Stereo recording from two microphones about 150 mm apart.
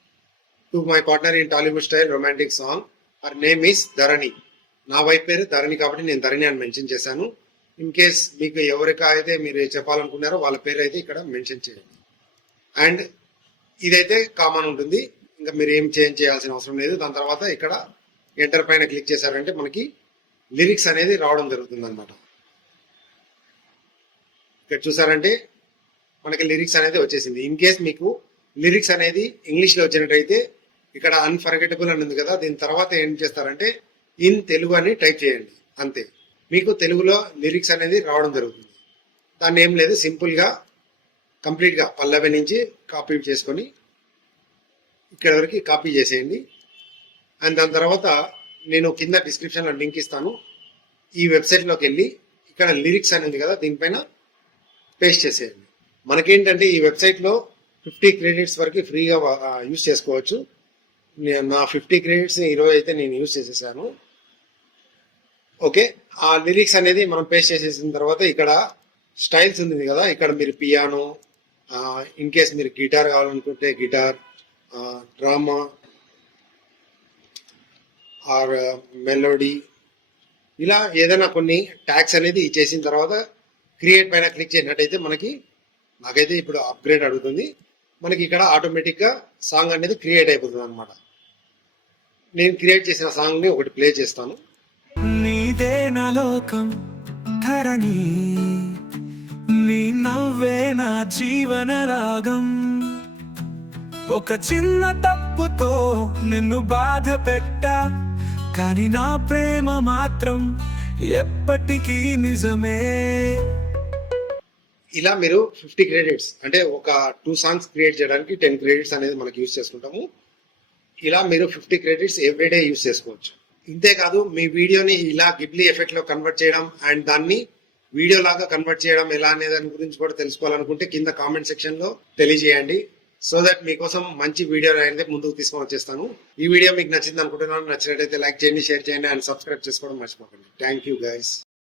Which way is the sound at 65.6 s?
55° left (ahead or behind).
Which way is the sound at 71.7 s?
60° left (ahead or behind).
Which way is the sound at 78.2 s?
60° left (ahead or behind).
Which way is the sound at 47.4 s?
70° left (ahead or behind).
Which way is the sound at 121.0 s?
60° left (ahead or behind).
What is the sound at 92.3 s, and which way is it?
Speech, 65° left (ahead or behind).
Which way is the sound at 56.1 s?
55° left (ahead or behind).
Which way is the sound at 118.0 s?
65° left (ahead or behind).